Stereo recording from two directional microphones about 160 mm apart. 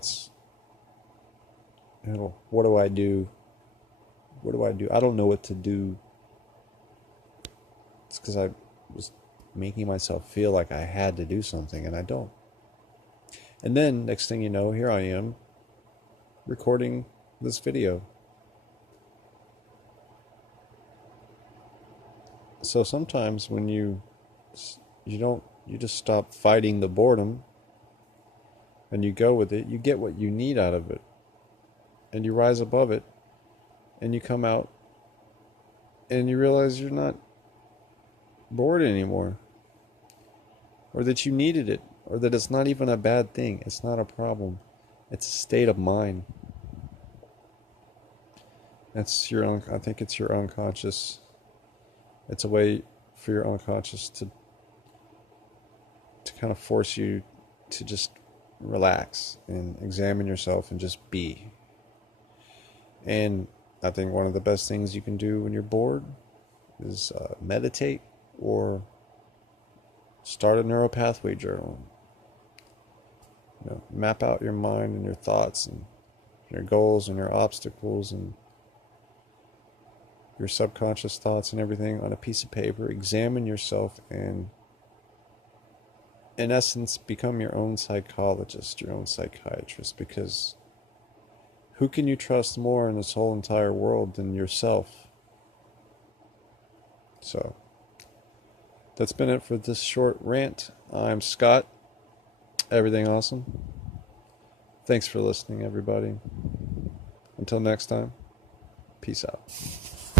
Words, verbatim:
You know, what do I do? What do I do? I don't know what to do. It's because I was making myself feel like I had to do something, and I don't. And then, next thing you know, here I am, recording this video. So sometimes when you, you don't, you just stop fighting the boredom, and you go with it, you get what you need out of it, and you rise above it, and you come out, and you realize you're not bored anymore, or that you needed it, or that it's not even a bad thing. It's not a problem. It's a state of mind. That's your, I think it's your unconscious. It's a way for your unconscious to to kind of force you to just relax and examine yourself and just be. And I think one of the best things you can do when you're bored is uh, meditate or start a neural pathway journal. You know, map out your mind and your thoughts and your goals and your obstacles and your subconscious thoughts and everything on a piece of paper. Examine yourself and, in essence, become your own psychologist, your own psychiatrist, because who can you trust more in this whole entire world than yourself? So, that's been it for this short rant. I'm Scott. Everything awesome. Thanks for listening, everybody. Until next time, peace out.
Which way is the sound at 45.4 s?
65° left (ahead or behind).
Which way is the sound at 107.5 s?
75° left (ahead or behind).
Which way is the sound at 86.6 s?
40° left (ahead or behind).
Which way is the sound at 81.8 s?
60° left (ahead or behind).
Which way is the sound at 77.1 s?
75° left (ahead or behind).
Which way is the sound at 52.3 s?
40° left (ahead or behind).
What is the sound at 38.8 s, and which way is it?
Speech, 50° left (ahead or behind).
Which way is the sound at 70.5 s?
70° left (ahead or behind).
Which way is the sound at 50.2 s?
70° left (ahead or behind).